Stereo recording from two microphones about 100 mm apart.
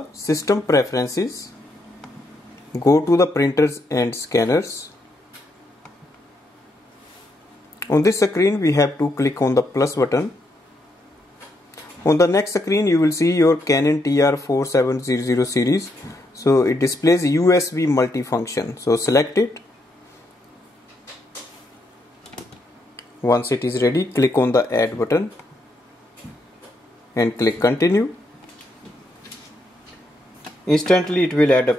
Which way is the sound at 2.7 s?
30° left (ahead or behind).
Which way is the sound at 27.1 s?
30° left (ahead or behind).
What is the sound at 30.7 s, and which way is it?
Speech, 5° left (ahead or behind).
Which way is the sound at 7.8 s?
30° left (ahead or behind).